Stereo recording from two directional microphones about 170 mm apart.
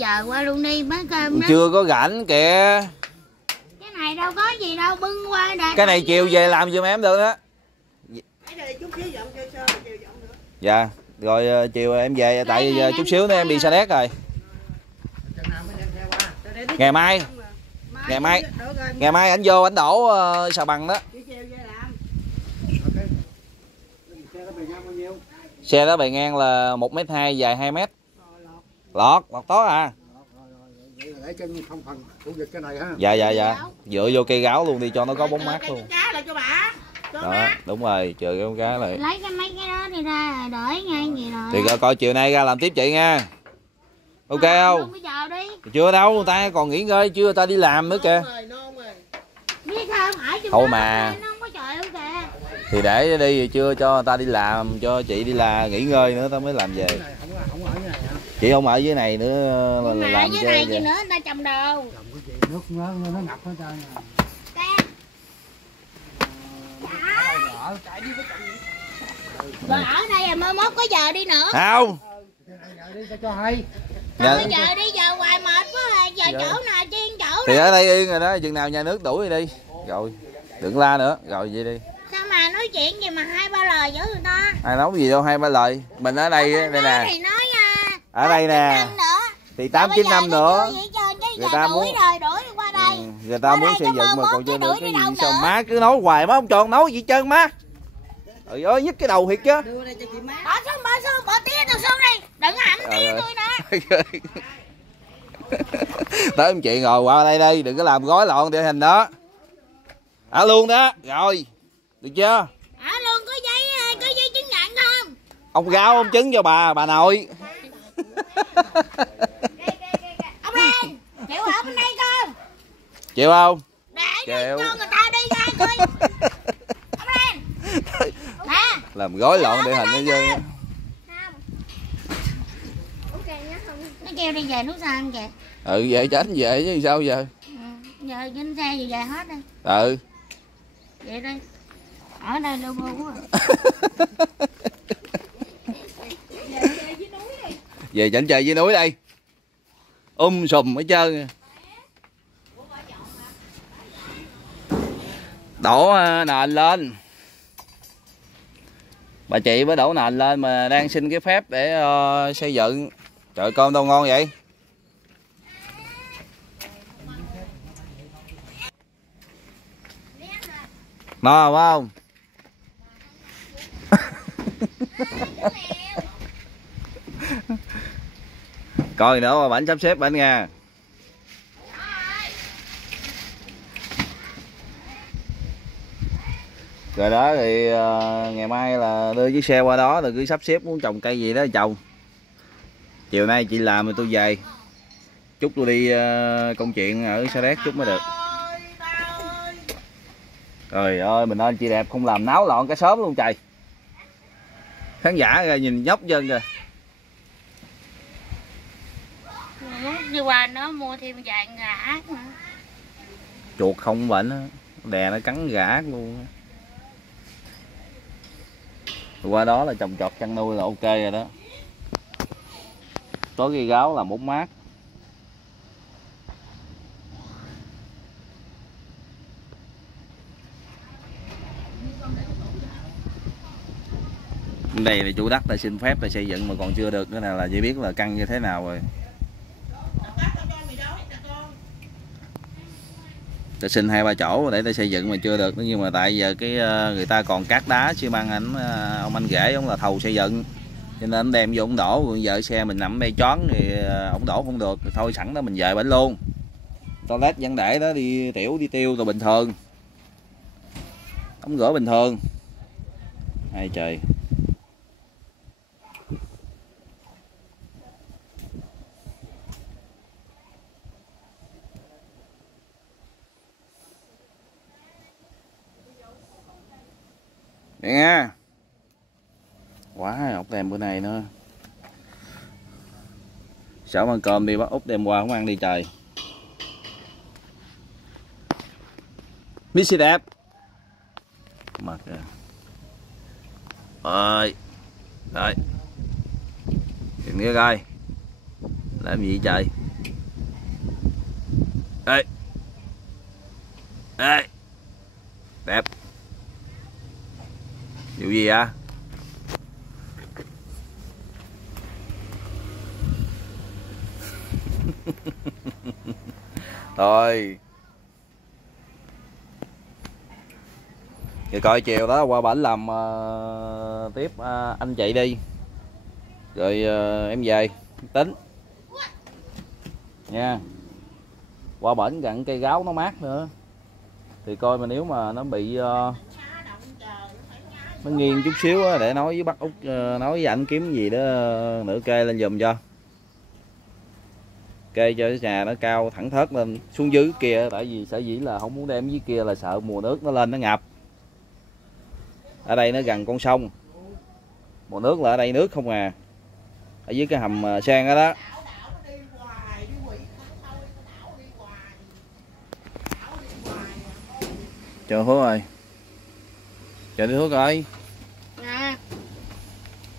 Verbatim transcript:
Chờ qua luôn đi mới cơm đó. Chưa có rảnh kìa. Cái này đâu có gì đâu, bưng qua đây. Cái này chiều về làm giùm em được á. Dạ, rồi chiều em về, tại đây, chút xíu nữa em đi Sa Đéc rồi. Ngày mai, ngày mai, ngày mai anh vô anh đổ uh, xà bằng đó. Xe đó bề ngang là một mét hai, dài hai mét. Lọt, lọt tó à. Để trên không phần khu vực cái này ha. Dạ dạ dạ. Dựa vô cây gáo luôn đi cho nó có bóng mát luôn. Cá lại cho bà. Đó, đúng rồi, chờ cái con cá lại. Lấy cái mấy cái đó đi ra đợi ngay gì rồi. Thì coi, coi chiều nay ra làm tiếp chị nha. Ok à, không? Chưa đâu, người ta còn nghỉ ngơi, chưa ta đi làm nữa kìa. Thôi mà. Thì để đi chưa cho người ta đi làm, cho chị đi là nghỉ ngơi nữa ta mới làm về. Chị không ở dưới này nữa là làm dưới này gì nữa, người ta trồng đồ. Nước nó nó ngập hết trơn. Rồi ở đây mai mốt có giờ đi nữa. Không. Cho hay. Dạ. Bây giờ đi giờ hoài mệt quá, giờ dạ. Chỗ nào chiên chỗ. Thì ở đây yên rồi đó, chừng nào nhà nước đuổi đi. Rồi, đừng la nữa, rồi vậy đi. Sao mà nói chuyện gì mà hai ba lời với người ta? Ai nói gì đâu hai ba lời. Mình ở đây ở đây nè. Thì nói ở đây nè. Thì tám chín năm nữa. Người ta muốn rồi đuổi qua đây. Ừ, người ta muốn xây dựng mà còn chưa được cái gì sao má cứ nói hoài má không cho nói gì trơn má. Trời ơi nhức cái đầu thiệt chứ. Bỏ xuống, bỏ xuống, bỏ tía tôi xuống đi. Đừng hãm tía tôi nữa. Tới em chị ngồi qua đây đi, đừng có làm gói lộn địa hình đó. Ở luôn đó, rồi. Được chưa? Ở luôn có giấy có giấy chứng nhận không? Ông rau ông chứng cho bà, bà nội. Ông Lan, chịu ở bên đây không? Chịu không? Để cho người ta đi ra coi. Ông Lan. Nè. Làm gói lộn địa hình hết trơn. Nó kêu đi về núi Sam kìa. Ừ về tránh về chứ sao giờ? Ừ, giờ trên xe gì về hết đi. Ừ. Vậy đi. Ở đây lâu vô quá. Về chảnh trời dưới núi đây. Um sùm hết trơn. Đổ nền lên. Bà chị mới đổ nền lên mà đang xin cái phép để uh, xây dựng. Trời cơm đâu ngon vậy. No phải không? Coi nữa mà bảnh sắp xếp bảnh nha. Rồi đó thì uh, ngày mai là đưa chiếc xe qua đó rồi cứ sắp xếp muốn trồng cây gì đó trồng. Chiều nay chị làm rồi tôi về. Chút tôi đi uh, công chuyện ở Sa Đéc chút mới được. Trời ơi, mình ơn chị đẹp không làm náo loạn cái xóm luôn trời. Khán giả ra nhìn nhóc dân kìa. Đi qua nó mua thêm vàng gà nữa. Chuột không bệnh á, đè nó cắn gà luôn. Qua đó là trồng trọt chăn nuôi là ok rồi đó. Có ghi gáo là bóng mát. Đây là chủ đất ta xin phép là xây dựng mà còn chưa được, cái này là chỉ biết là căn như thế nào rồi. Ta xin hai ba chỗ để ta xây dựng mà chưa được, nhưng mà tại giờ cái người ta còn cát đá xi măng, ảnh ông anh rể ông là thầu xây dựng cho nên anh đem vô ông đổ, rồi vợ xe mình nằm đây chón thì ông đổ không được, thôi sẵn đó mình về bển luôn. Toilet vẫn để đó, đi tiểu đi tiêu rồi bình thường, ống rửa bình thường. Ai trời. Vậy nha. Quá ốc đem bữa nay nữa. Sợ ăn cơm đi bắt út đem qua không ăn đi trời. Missy đẹp. Mặt kìa. Rồi. Rồi. Đừng nghe coi. Làm gì trời. Đây. Đây. Đẹp. Điều gì à? Rồi. Thì coi chiều đó qua bển làm uh, tiếp uh, anh chị đi. Rồi uh, em về tính. Nha. Qua bển gần cây gáo nó mát nữa. Thì coi mà nếu mà nó bị uh, nó nghiêng chút xíu á, để nói với bác Út, nói với ảnh kiếm gì đó nữa kê lên giùm cho. Kê cho cái nhà nó cao thẳng thớt lên xuống dưới kia, tại vì sở dĩ là không muốn đem dưới kia là sợ mùa nước nó lên nó ngập. Ở đây nó gần con sông, mùa nước là ở đây nước không à, ở dưới cái hầm sen đó đó. Chờ hứa rồi, chờ đi thuốc coi.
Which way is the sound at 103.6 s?
15° right (ahead or behind).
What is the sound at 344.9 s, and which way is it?
Speech, centre (ahead or behind).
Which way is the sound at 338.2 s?
10° right (ahead or behind).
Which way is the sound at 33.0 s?
40° right (ahead or behind).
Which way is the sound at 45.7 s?
40° right (ahead or behind).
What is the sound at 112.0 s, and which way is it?
Speech, 30° right (ahead or behind).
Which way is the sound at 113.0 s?
90° right.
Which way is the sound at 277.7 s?
20° left (ahead or behind).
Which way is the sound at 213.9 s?
25° left (ahead or behind).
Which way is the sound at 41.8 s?
40° right (ahead or behind).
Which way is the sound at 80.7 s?
25° right (ahead or behind).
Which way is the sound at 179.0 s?
30° left (ahead or behind).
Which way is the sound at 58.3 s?
50° right (ahead or behind).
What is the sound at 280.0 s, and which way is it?
Speech, 25° left (ahead or behind).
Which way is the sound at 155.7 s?
Centre (ahead or behind).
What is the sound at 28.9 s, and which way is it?
A man's voice, 40° right (ahead or behind).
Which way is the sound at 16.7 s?
35° right (ahead or behind).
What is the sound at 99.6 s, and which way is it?
A woman's voice, 65° left (ahead or behind).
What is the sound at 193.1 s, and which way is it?
Speech, 25° left (ahead or behind).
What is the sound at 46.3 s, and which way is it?
Speech, 40° right (ahead or behind).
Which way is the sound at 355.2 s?
Centre (ahead or behind).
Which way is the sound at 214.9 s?
30° left (ahead or behind).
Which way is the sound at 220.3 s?
5° right (ahead or behind).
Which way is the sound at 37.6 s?
35° right (ahead or behind).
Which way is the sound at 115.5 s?
35° right (ahead or behind).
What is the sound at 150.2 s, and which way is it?
Speech, 30° right (ahead or behind).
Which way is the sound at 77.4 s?
20° right (ahead or behind).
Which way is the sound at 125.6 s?
20° right (ahead or behind).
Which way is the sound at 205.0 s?
35° left (ahead or behind).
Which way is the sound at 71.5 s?
15° right (ahead or behind).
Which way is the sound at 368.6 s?
10° left (ahead or behind).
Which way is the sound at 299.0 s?
10° left (ahead or behind).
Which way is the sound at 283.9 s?
20° left (ahead or behind).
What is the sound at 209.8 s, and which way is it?
Speech, 10° right (ahead or behind).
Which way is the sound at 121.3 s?
10° right (ahead or behind).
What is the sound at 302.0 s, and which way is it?
Speech, 10° left (ahead or behind).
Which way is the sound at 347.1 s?
Centre (ahead or behind).